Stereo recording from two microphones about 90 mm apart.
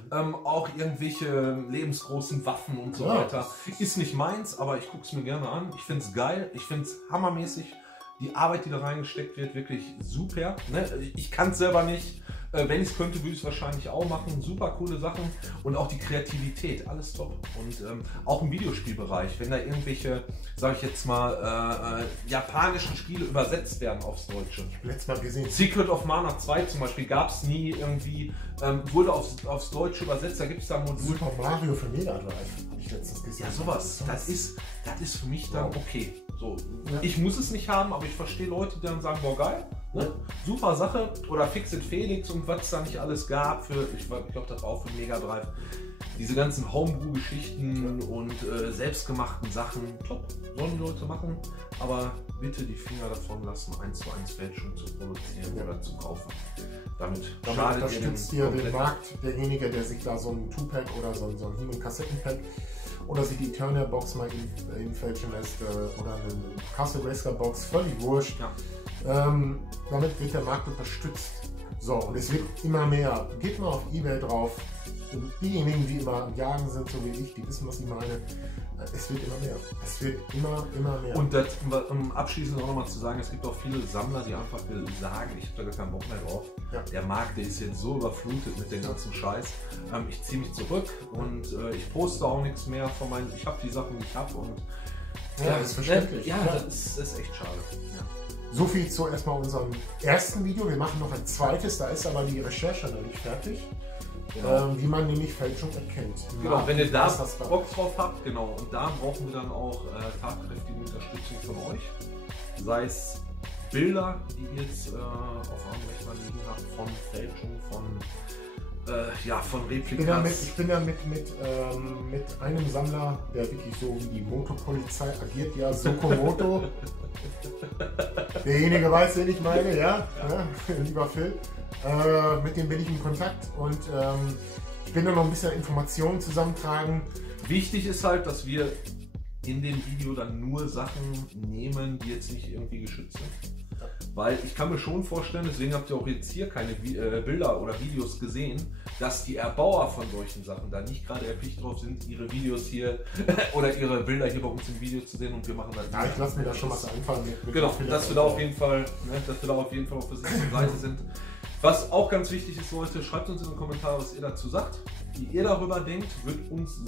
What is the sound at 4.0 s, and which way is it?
Speech, 25° left (ahead or behind).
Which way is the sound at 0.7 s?
30° left (ahead or behind).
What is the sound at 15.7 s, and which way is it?
Speech, 30° left (ahead or behind).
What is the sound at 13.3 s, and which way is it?
Speech, 20° left (ahead or behind).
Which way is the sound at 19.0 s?
25° left (ahead or behind).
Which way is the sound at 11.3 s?
30° left (ahead or behind).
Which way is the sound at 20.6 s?
30° left (ahead or behind).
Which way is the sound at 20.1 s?
15° left (ahead or behind).